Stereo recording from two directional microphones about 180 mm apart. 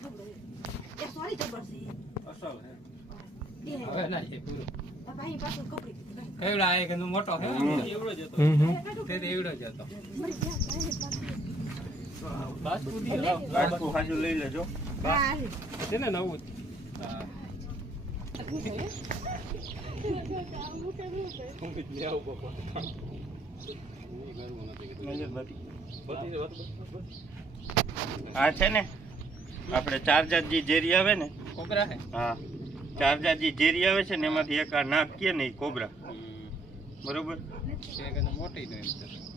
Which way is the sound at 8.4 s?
15° left (ahead or behind).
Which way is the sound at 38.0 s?
90° left.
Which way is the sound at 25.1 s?
10° left (ahead or behind).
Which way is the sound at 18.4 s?
40° right (ahead or behind).